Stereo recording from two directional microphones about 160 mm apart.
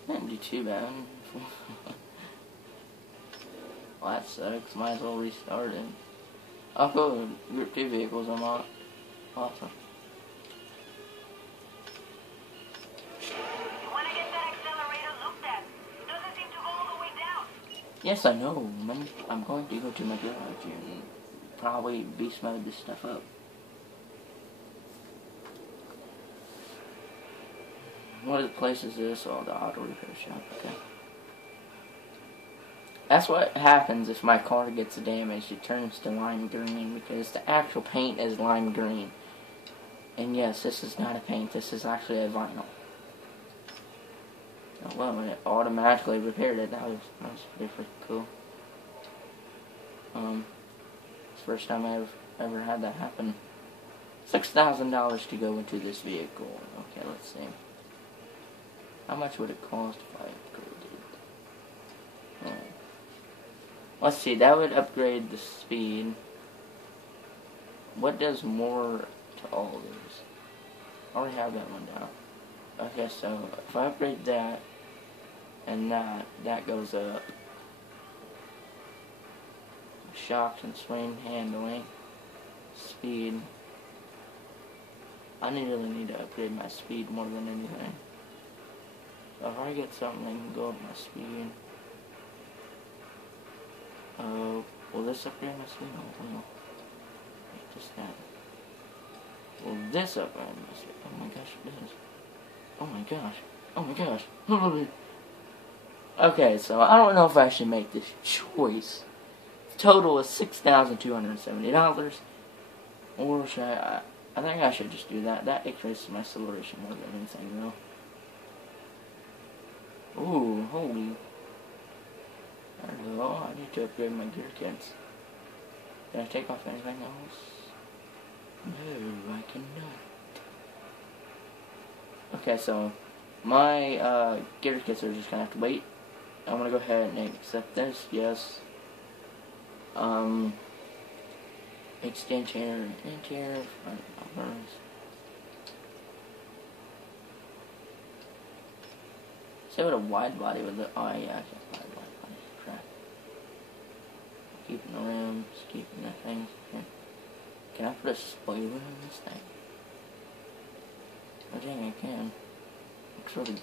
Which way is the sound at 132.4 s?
35° left (ahead or behind).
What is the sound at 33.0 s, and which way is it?
Speech, 35° left (ahead or behind).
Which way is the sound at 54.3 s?
35° left (ahead or behind).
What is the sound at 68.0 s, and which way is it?
Speech, 40° left (ahead or behind).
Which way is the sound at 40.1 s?
30° left (ahead or behind).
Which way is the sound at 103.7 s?
40° left (ahead or behind).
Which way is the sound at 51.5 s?
35° left (ahead or behind).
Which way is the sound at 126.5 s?
40° left (ahead or behind).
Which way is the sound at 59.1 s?
35° left (ahead or behind).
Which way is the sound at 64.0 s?
40° left (ahead or behind).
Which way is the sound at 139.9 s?
30° left (ahead or behind).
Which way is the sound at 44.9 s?
30° left (ahead or behind).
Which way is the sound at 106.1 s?
35° left (ahead or behind).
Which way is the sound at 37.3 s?
30° left (ahead or behind).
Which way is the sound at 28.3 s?
35° left (ahead or behind).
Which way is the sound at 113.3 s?
35° left (ahead or behind).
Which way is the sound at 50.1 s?
35° left (ahead or behind).